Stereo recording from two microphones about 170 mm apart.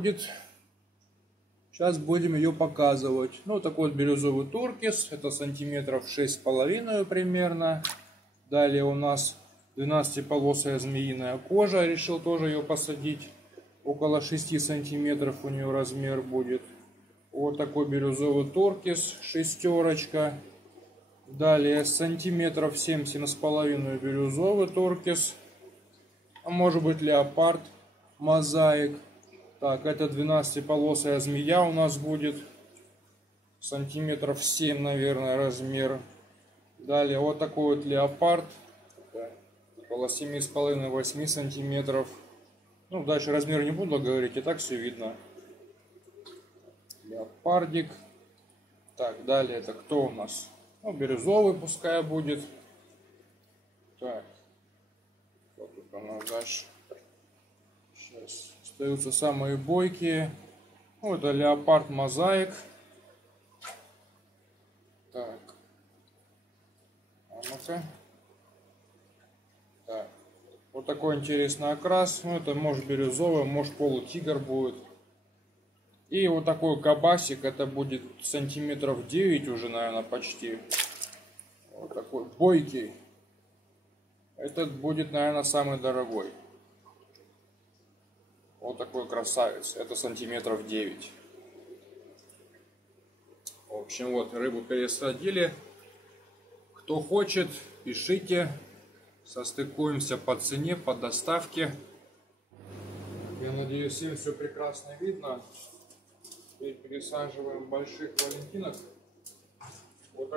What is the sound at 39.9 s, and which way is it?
A man's voice, 10° right (ahead or behind).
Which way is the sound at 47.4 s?
20° right (ahead or behind).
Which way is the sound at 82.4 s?
20° right (ahead or behind).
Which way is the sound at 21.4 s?
15° right (ahead or behind).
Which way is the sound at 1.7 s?
25° right (ahead or behind).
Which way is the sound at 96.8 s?
5° right (ahead or behind).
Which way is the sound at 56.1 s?
15° right (ahead or behind).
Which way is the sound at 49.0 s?
15° right (ahead or behind).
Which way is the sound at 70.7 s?
20° right (ahead or behind).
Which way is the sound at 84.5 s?
20° right (ahead or behind).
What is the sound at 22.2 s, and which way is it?
A man's voice, 15° right (ahead or behind).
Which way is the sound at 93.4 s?
Centre (ahead or behind).